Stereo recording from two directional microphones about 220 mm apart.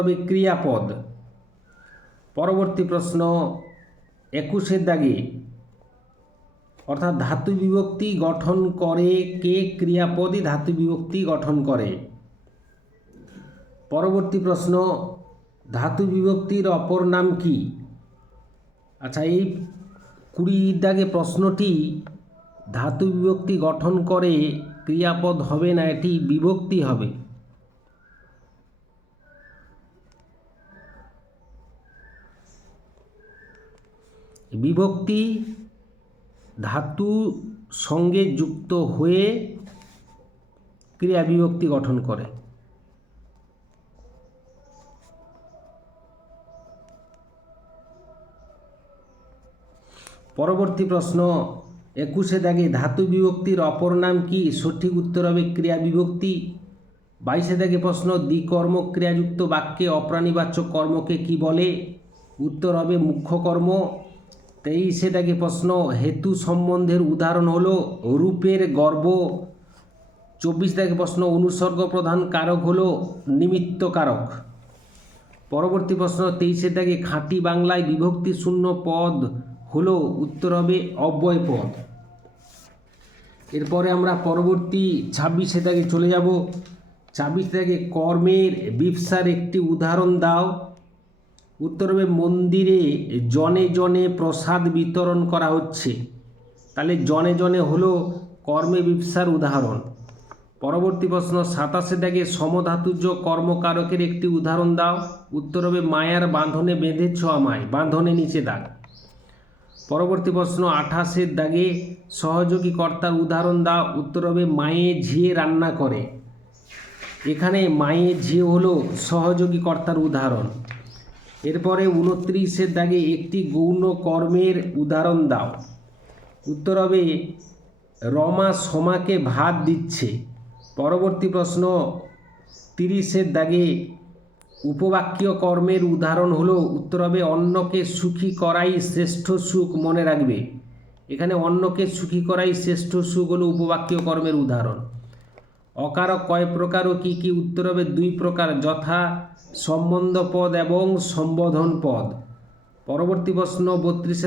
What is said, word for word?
হবে ক্রিয়াপদ। পরবর্তী প্রশ্ন একুশের দাগে, অর্থাৎ ধাতু বিভক্তি গঠন করে কে ক্রিয়াপদই ধাতু বিভক্তি গঠন করে। পরবর্তী প্রশ্ন ধাতু বিভক্তির অপর নাম কি? আচ্ছা, এই কুড়ির দাগে প্রশ্নটি ধাতু বিভক্তি গঠন করে ক্রিয়াপদ হবে না, এটি বিভক্তি হবে। বিভক্তি ধাতু সঙ্গে যুক্ত হয়ে ক্রিয়া বিভক্তি গঠন করে। পরবর্তী প্রশ্ন একুশে দাগে ধাতু বিভক্তির অপর নাম কি? সঠিক উত্তর হবে ক্রিয়া বিভক্তি। বাইশে দাগে প্রশ্ন দ্বিকর্ম ক্রিয়াযুক্ত বাক্যে অপ্রাণীবাচক কর্মকে কি বলে? উত্তর হবে মুখ্য কর্ম। তেইশে দাগে প্রশ্ন হেতু সম্বন্ধের উদাহরণ হলো রূপের গর্ব। চব্বিশ দাগে প্রশ্ন অনুসর্গ প্রধান কারক হলো নিমিত্ত কারক। পরবর্তী প্রশ্ন তেইশে দাগে খাঁটি বাংলায় বিভক্তি শূন্য পদ হলো, উত্তর হবে অব্যয় পদ। এরপরে আমরা পরবর্তী ছাব্বিশে দাগে চলে যাব। ছাব্বিশ দাগে কর্মের বিপসার একটি উদাহরণ দাও। উত্তর হবে মন্দিরে জনে জনে প্রসাদ বিতরণ করা হচ্ছে। তাহলে জনে জনে হলো কর্মে বিপসার উদাহরণ। পরবর্তী প্রশ্ন সাতাশে দাগে সমধাতুজ কর্মকারকের একটি উদাহরণ দাও। উত্তর হবে মায়ার বাঁধনে বেঁধেছ আমায়, বাঁধনে নিচে দাগ। পরবর্তী প্রশ্ন আঠাশের দাগে সহযোগী কর্তার উদাহরণ দাও। উত্তর হবে মায়ে ঝিয়ে রান্না করে। এখানে মায়ে ঝিয়ে হলো সহযোগী কর্তার উদাহরণ। এরপরে উনত্রিশের দাগে একটি গৌণ কর্মের উদাহরণ দাও। উত্তর হবে রমা সোমাকে ভাত দিচ্ছে। পরবর্তী প্রশ্ন তিরিশের দাগে উপবাক্যীয় কর্মের উদাহরণ হলো, উত্তর হবে অন্যকে সুখী করাই শ্রেষ্ঠ সুখ, মনে রাখবে। এখানে অন্যকে সুখী করাই শ্রেষ্ঠ সুখ হলো উপবাক্যীয় কর্মের উদাহরণ। অকারক কয় প্রকার ও কী কী? উত্তর হবে দুই প্রকার, যথা সম্বন্ধ পদ এবং সম্বোধন পদ। পরবর্তী প্রশ্ন বত্রিশে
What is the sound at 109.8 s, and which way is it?
A man's voice, 10° right (ahead or behind).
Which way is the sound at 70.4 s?
10° right (ahead or behind).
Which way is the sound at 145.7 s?
10° right (ahead or behind).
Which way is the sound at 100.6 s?
10° right (ahead or behind).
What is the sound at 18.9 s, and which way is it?
Speech, 10° right (ahead or behind).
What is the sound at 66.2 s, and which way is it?
A man's voice, 10° right (ahead or behind).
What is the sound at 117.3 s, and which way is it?
A man's voice, 10° right (ahead or behind).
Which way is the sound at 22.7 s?
10° right (ahead or behind).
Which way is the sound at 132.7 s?
10° right (ahead or behind).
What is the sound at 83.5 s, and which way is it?
A man's voice, 15° right (ahead or behind).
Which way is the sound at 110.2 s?
10° right (ahead or behind).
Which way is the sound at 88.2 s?
10° right (ahead or behind).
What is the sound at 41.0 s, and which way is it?
A man's voice, 10° right (ahead or behind).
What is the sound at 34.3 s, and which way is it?
A man's voice, 10° right (ahead or behind).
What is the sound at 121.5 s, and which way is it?
A man's voice, 10° right (ahead or behind).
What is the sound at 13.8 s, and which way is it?
Speech, 15° right (ahead or behind).